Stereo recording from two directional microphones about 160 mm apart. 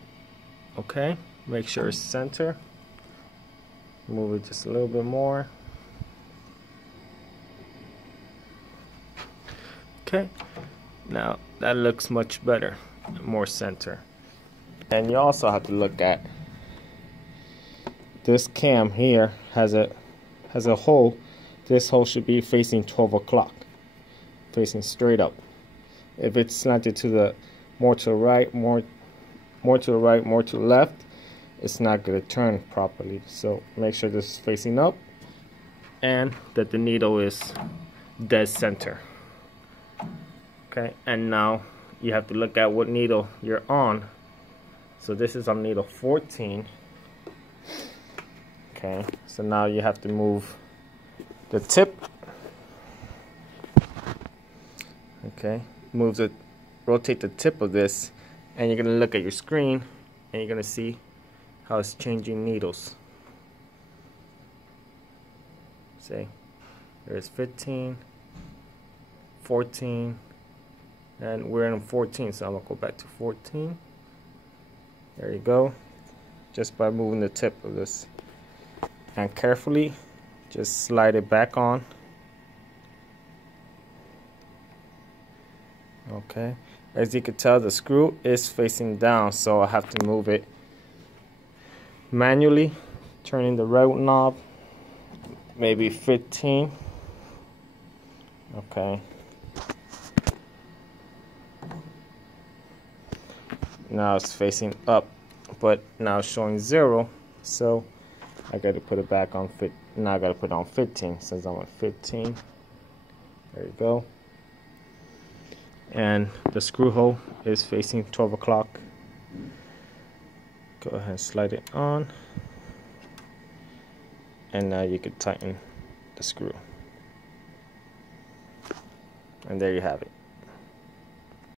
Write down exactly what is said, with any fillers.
Okay, make sure it's center. Move it just a little bit more. Okay, now that looks much better, more center. And you also have to look at this cam here has a has a hole. This hole should be facing twelve o'clock, facing straight up. If it's slanted to the more to the right, more more to the right, more to the left, it's not going to turn properly. So make sure this is facing up and that the needle is dead center. Okay, and now you have to look at what needle you're on. So this is on needle fourteen. Okay, so now you have to move the tip. Okay, move the, rotate the tip of this, and you're gonna look at your screen, and you're gonna see how it's changing needles. See, there's fifteen, fourteen, and we're in fourteen, so I'm gonna go back to fourteen. There you go, just by moving the tip of this, and carefully just slide it back on. Okay, as you can tell, the screw is facing down, so I have to move it manually, turning the red knob, maybe fifteen. Okay, now it's facing up, but now it's showing zero, so I got to put it back on fit. Now I got to put it on fifteen since I'm at fifteen. There you go. And the screw hole is facing twelve o'clock. Go ahead and slide it on, and now you can tighten the screw. And there you have it.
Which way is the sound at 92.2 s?
5° right (ahead or behind).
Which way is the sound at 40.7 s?
15° left (ahead or behind).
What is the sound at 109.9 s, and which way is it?
Speech, 15° left (ahead or behind).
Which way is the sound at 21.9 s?
35° left (ahead or behind).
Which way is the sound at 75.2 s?
15° right (ahead or behind).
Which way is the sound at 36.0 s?
30° left (ahead or behind).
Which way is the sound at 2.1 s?
10° left (ahead or behind).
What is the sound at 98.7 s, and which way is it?
Speech, 30° left (ahead or behind).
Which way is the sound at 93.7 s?
25° left (ahead or behind).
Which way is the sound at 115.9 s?
5° left (ahead or behind).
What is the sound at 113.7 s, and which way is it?
Speech, 30° left (ahead or behind).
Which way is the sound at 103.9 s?
5° left (ahead or behind).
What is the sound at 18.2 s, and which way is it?
Speech, 25° left (ahead or behind).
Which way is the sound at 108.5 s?
30° left (ahead or behind).